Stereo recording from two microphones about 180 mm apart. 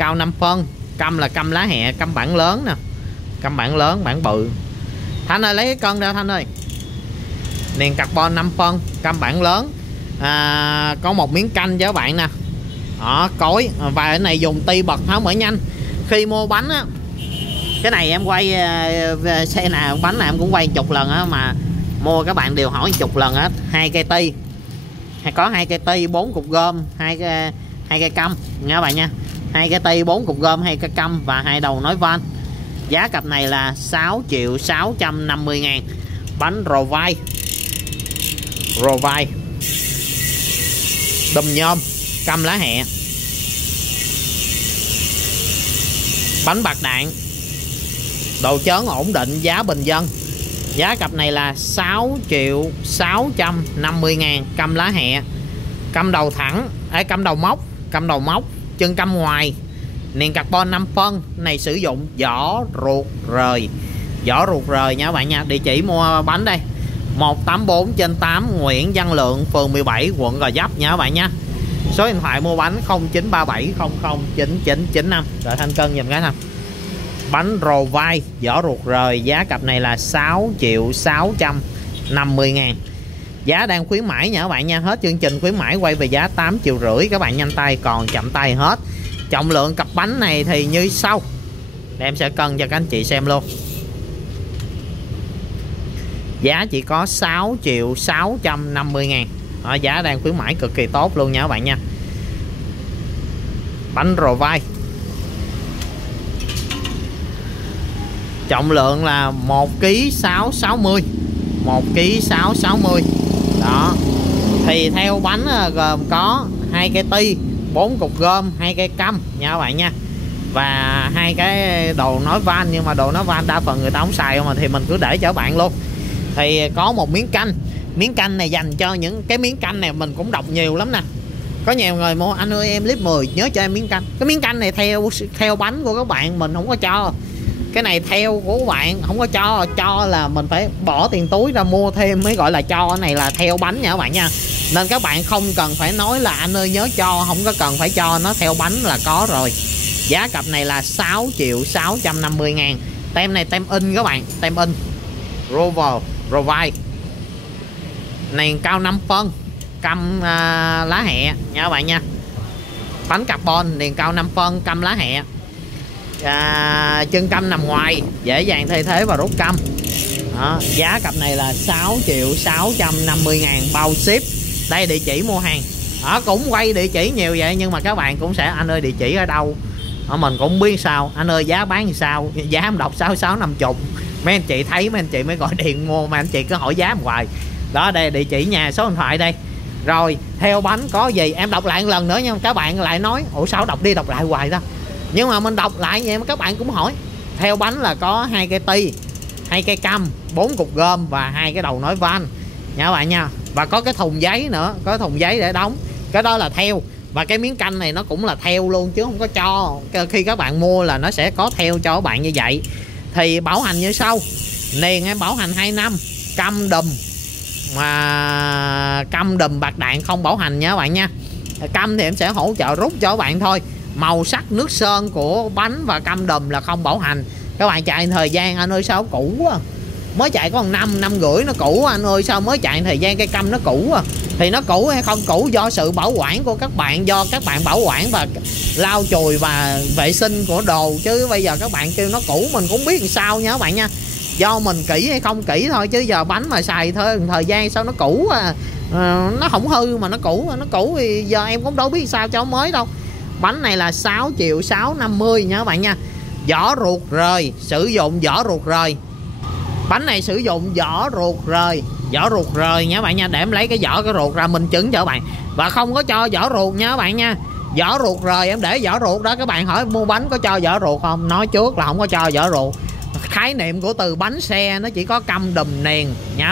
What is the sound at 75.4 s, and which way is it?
Pulleys, 20° left (ahead or behind).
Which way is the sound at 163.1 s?
5° right (ahead or behind).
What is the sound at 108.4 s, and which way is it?
Speech, centre (ahead or behind).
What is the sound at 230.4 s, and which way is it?
Speech, 10° left (ahead or behind).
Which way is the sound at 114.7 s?
Centre (ahead or behind).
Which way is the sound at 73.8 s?
20° right (ahead or behind).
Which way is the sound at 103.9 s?
5° left (ahead or behind).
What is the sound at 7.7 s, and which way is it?
Speech, 5° right (ahead or behind).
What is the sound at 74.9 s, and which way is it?
Pulleys, 10° left (ahead or behind).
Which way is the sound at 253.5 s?
5° right (ahead or behind).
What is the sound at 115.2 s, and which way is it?
Speech, 5° right (ahead or behind).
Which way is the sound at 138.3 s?
5° left (ahead or behind).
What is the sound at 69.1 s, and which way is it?
Speech, centre (ahead or behind).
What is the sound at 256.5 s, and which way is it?
Speech, 5° right (ahead or behind).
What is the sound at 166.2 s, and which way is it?
Speech, 15° right (ahead or behind).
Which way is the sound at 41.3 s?
Centre (ahead or behind).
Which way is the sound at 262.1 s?
Centre (ahead or behind).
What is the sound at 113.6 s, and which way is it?
Vehicle, centre (ahead or behind).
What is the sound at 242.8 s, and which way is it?
Speech, 5° right (ahead or behind).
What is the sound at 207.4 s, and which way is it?
A woman's voice, centre (ahead or behind).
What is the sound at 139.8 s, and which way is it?
Speech, 15° left (ahead or behind).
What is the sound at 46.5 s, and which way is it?
Speech, centre (ahead or behind).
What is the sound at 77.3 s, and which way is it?
Speech, 10° right (ahead or behind).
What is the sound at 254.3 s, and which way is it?
Speech, 25° right (ahead or behind).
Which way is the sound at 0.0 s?
Centre (ahead or behind).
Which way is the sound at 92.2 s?
5° right (ahead or behind).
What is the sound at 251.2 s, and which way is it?
Speech, 15° right (ahead or behind).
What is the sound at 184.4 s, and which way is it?
Speech, centre (ahead or behind).